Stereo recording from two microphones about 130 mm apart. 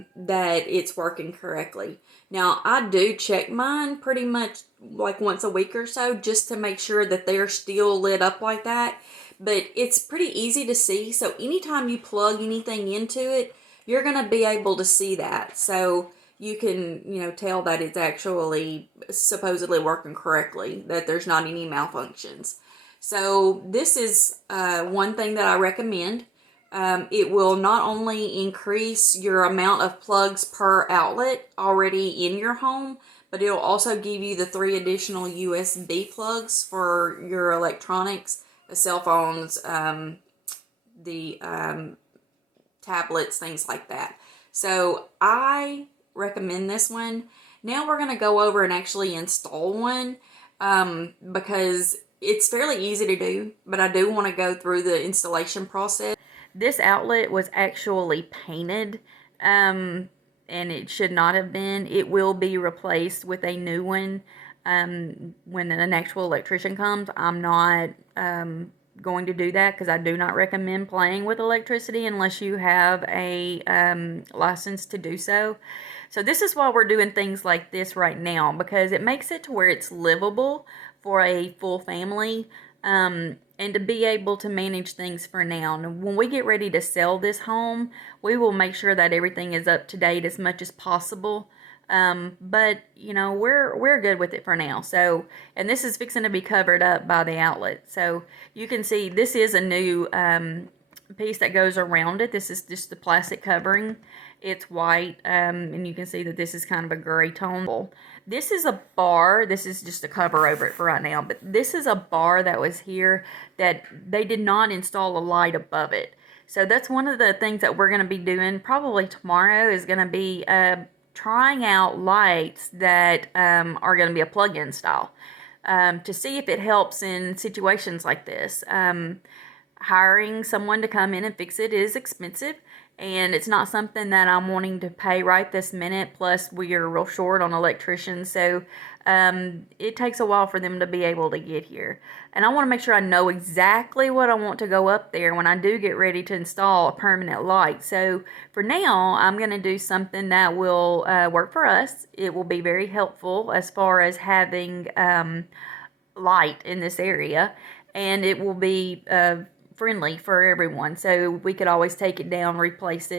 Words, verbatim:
that it's working correctly. Now, I do check mine pretty much like once a week or so just to make sure that they're still lit up like that. But it's pretty easy to see. So anytime you plug anything into it, you're going to be able to see that. So you can, you know, tell that it's actually supposedly working correctly, that there's not any malfunctions. So this is uh, one thing that I recommend. Um, it will not only increase your amount of plugs per outlet already in your home, but it'll also give you the three additional U S B plugs for your electronics, the cell phones, um, the um, tablets, things like that. So I recommend this one. Now we're going to go over and actually install one um, because it's fairly easy to do, but I do want to go through the installation process. This outlet was actually painted, um, and it should not have been. It will be replaced with a new one um, when an actual electrician comes. I'm not um, going to do that because I do not recommend playing with electricity unless you have a um, license to do so. So this is why we're doing things like this right now, because it makes it to where it's livable for a full family. Um, and to be able to manage things for now. And when we get ready to sell this home, we will make sure that everything is up to date as much as possible. Um, but, you know, we're we're good with it for now. So, and this is fixing to be covered up by the outlet. So you can see this is a new um, piece that goes around it. This is just the plastic covering. It's white, um, and you can see that this is kind of a gray tone. This is a bar. This is just a cover over it for right now, but this is a bar that was here that they did not install a light above it. So that's one of the things that we're going to be doing probably tomorrow, is going to be uh, trying out lights that um, are going to be a plug-in style um, to see if it helps in situations like this. Um, hiring someone to come in and fix it is expensive. And it's not something that I'm wanting to pay right this minute. Plus, we are real short on electricians. So, um, it takes a while for them to be able to get here. And I want to make sure I know exactly what I want to go up there when I do get ready to install a permanent light. So, for now, I'm going to do something that will uh, work for us. It will be very helpful as far as having um, light in this area. And it will be Uh, friendly for everyone, so we could always take it down, replace it.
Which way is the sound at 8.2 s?
Centre (ahead or behind).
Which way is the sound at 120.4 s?
40° left (ahead or behind).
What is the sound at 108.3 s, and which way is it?
A woman's voice, 35° left (ahead or behind).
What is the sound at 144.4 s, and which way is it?
Speech, 40° left (ahead or behind).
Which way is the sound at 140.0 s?
35° left (ahead or behind).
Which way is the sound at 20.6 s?
35° right (ahead or behind).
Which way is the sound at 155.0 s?
40° left (ahead or behind).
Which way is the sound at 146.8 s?
40° left (ahead or behind).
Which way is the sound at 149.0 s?
40° left (ahead or behind).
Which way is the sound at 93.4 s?
45° left (ahead or behind).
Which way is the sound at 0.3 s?
35° right (ahead or behind).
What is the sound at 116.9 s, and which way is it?
Speech, 45° left (ahead or behind).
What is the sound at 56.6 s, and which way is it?
Speech, 40° left (ahead or behind).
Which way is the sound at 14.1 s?
35° right (ahead or behind).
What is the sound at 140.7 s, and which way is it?
Speech, 45° left (ahead or behind).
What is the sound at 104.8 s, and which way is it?
Speech, 45° left (ahead or behind).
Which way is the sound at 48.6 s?
35° right (ahead or behind).